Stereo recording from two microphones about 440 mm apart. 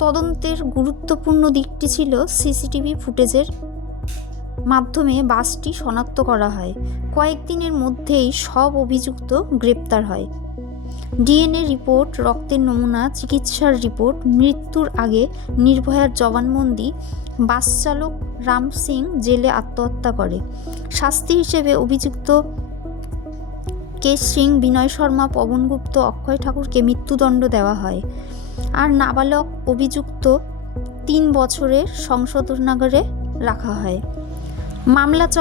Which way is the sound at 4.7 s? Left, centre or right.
Right.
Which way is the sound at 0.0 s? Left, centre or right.
Right.